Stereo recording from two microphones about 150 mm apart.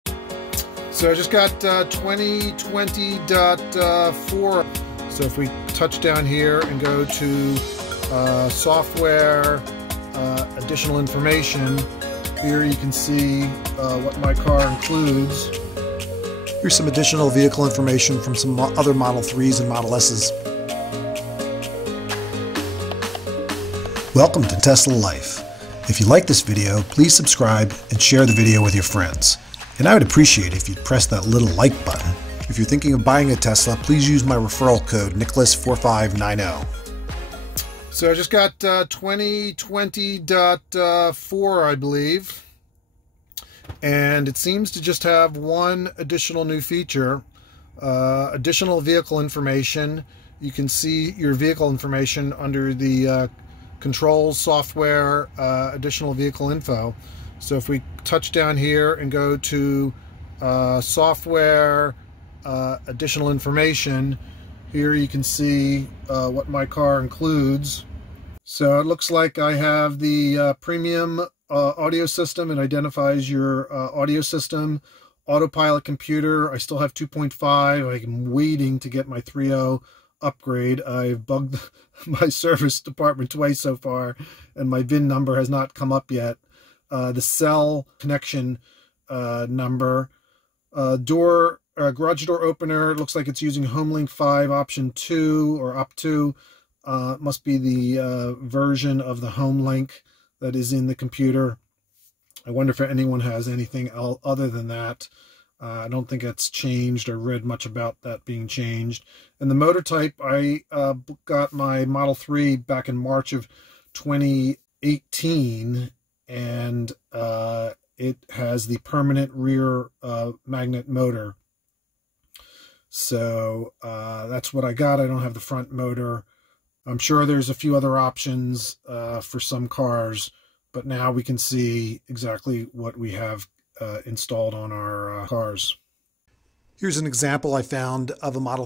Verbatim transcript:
So I just got uh, twenty twenty point four. So if we touch down here and go to uh, software, uh, additional information, here you can see uh, what my car includes. Here's some additional vehicle information from some other Model threes and Model S's. Welcome to Tesla Life. If you like this video, please subscribe and share the video with your friends. And I would appreciate it if you'd press that little like button. If you're thinking of buying a Tesla, please use my referral code Nicholas four five nine zero. So I just got uh, twenty twenty point four, I believe. And it seems to just have one additional new feature, uh, additional vehicle information. You can see your vehicle information under the uh, controls, software, uh, additional vehicle info. So if we touch down here and go to uh, software, uh, additional information, here you can see uh, what my car includes. So it looks like I have the uh, premium uh, audio system. It identifies your uh, audio system, autopilot computer. I still have two point five. I'm waiting to get my three point oh upgrade. I've bugged my service department twice so far, and my V I N number has not come up yet. Uh, the cell connection uh, number, uh, door, uh, garage door opener. It looks like it's using HomeLink five option two or up to. Uh, it must be the uh, version of the HomeLink that is in the computer. I wonder if anyone has anything else other than that. Uh, I don't think it's changed or read much about that being changed. And the motor type, I uh, got my Model three back in March of twenty eighteen. And uh, it has the permanent rear uh, magnet motor. So uh, that's what I got. I don't have the front motor. I'm sure there's a few other options uh, for some cars, but now we can see exactly what we have uh, installed on our uh, cars. Here's an example I found of a Model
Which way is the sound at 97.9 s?
50° left (ahead or behind).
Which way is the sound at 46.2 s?
90° left.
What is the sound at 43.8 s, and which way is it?
Speech, 85° left.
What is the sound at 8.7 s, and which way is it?
Speech, 90° left.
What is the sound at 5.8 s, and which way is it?
Speech, 90° left.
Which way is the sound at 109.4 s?
45° left (ahead or behind).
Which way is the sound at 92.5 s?
45° left (ahead or behind).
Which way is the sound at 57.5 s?
60° left (ahead or behind).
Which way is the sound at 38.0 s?
75° left (ahead or behind).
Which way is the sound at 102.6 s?
50° left (ahead or behind).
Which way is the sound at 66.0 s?
30° left (ahead or behind).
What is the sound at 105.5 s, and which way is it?
Speech, 45° left (ahead or behind).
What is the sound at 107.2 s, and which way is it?
Speech, 45° left (ahead or behind).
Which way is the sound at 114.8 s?
50° left (ahead or behind).